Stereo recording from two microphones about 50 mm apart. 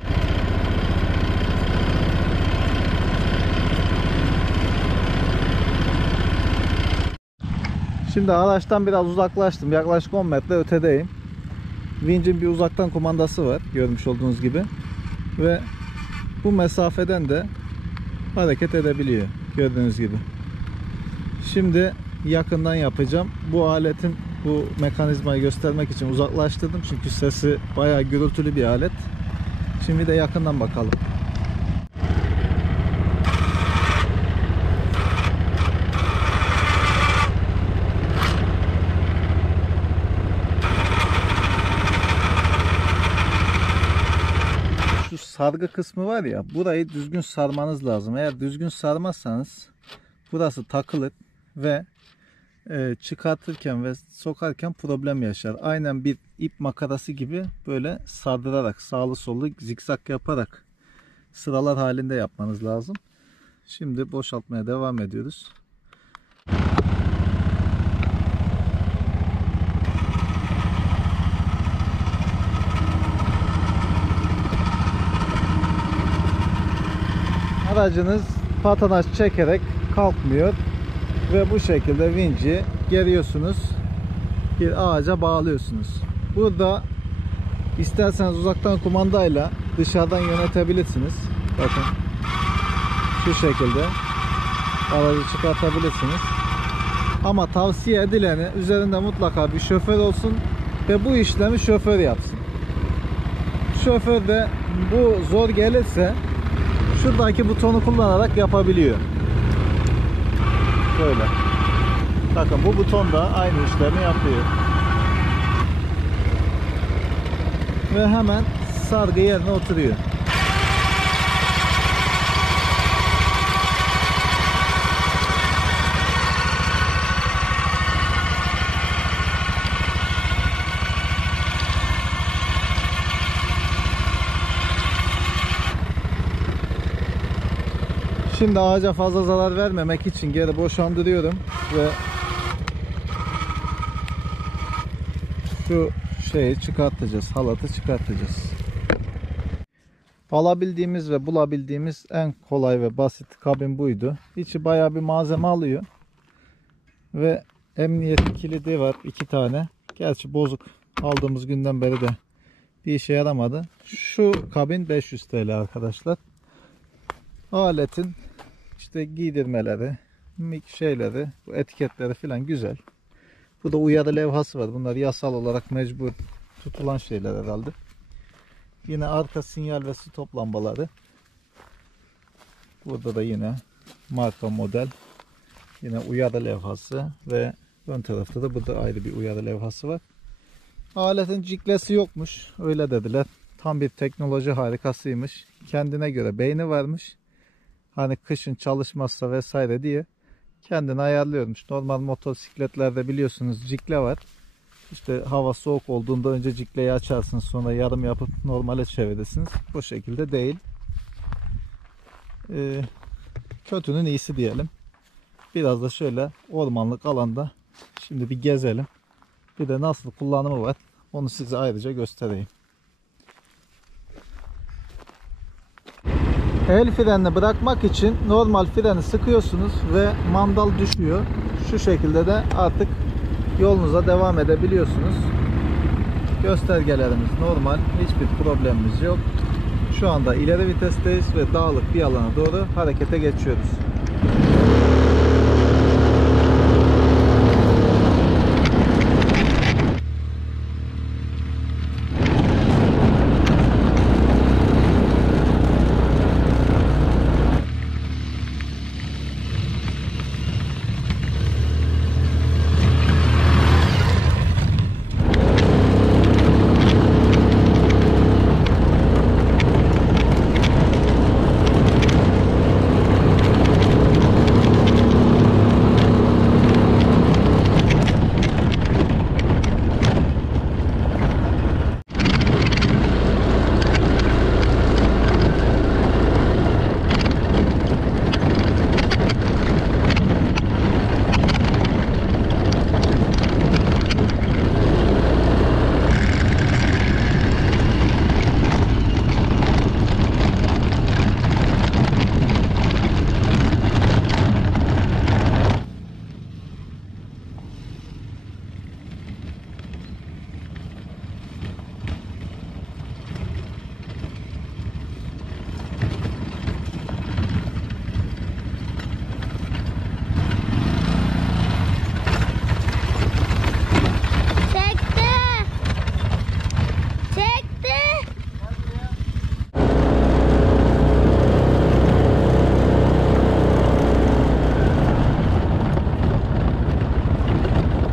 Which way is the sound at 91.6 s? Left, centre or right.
Centre.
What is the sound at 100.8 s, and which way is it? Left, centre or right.
Speech, right.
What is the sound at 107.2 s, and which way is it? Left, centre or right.
Speech, right.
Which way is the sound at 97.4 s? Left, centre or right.
Right.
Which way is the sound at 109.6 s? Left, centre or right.
Centre.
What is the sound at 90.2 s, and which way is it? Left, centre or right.
Vehicle, centre.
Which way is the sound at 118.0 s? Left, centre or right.
Right.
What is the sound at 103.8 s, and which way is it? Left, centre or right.
Speech, right.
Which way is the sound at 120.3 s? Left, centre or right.
Centre.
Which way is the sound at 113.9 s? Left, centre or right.
Centre.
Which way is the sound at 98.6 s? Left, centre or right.
Right.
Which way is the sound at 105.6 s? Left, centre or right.
Right.